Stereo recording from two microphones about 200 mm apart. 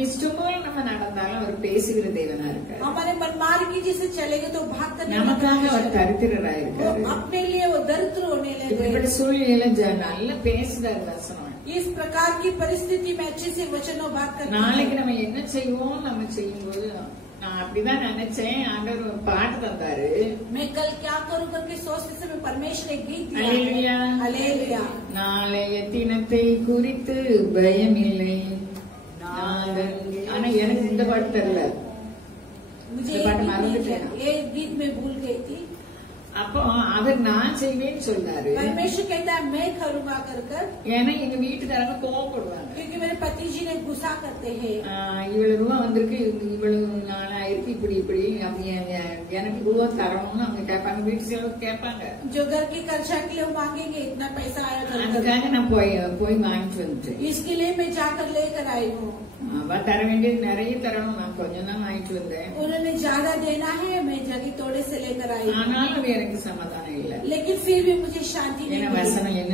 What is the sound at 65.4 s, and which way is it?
A woman's voice, 50° right (ahead or behind).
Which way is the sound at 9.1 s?
50° right (ahead or behind).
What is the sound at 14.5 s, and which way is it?
A man's voice, 50° right (ahead or behind).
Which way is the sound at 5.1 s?
50° right (ahead or behind).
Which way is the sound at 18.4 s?
50° right (ahead or behind).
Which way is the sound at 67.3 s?
50° right (ahead or behind).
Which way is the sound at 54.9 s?
50° right (ahead or behind).